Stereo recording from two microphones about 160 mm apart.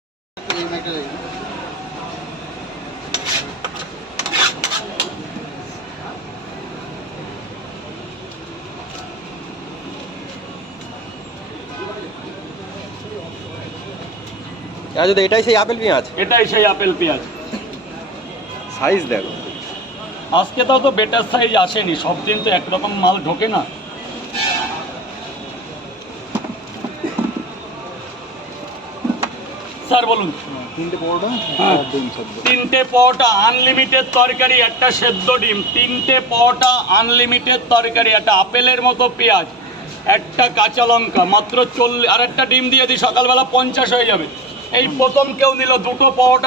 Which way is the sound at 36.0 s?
20° left (ahead or behind).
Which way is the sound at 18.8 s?
15° left (ahead or behind).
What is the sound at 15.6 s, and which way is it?
A man's voice, 25° left (ahead or behind).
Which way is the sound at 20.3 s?
30° left (ahead or behind).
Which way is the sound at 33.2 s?
20° left (ahead or behind).